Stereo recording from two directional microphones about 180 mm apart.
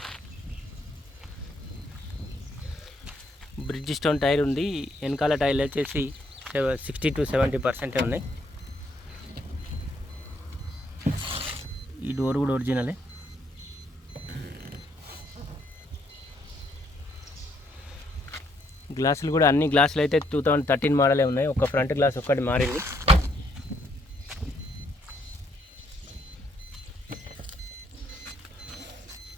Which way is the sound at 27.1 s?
50° right (ahead or behind).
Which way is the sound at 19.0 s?
20° left (ahead or behind).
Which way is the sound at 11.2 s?
30° right (ahead or behind).